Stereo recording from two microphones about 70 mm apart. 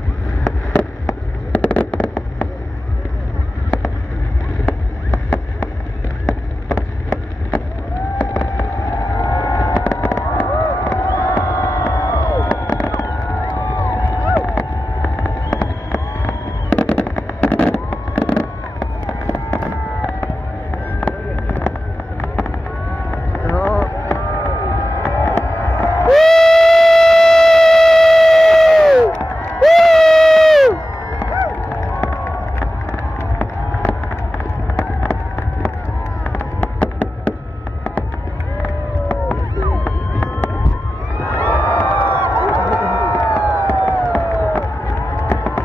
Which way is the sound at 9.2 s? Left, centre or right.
Left.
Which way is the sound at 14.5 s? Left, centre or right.
Left.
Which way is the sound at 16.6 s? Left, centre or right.
Left.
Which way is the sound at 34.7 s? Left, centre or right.
Left.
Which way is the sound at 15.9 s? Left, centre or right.
Left.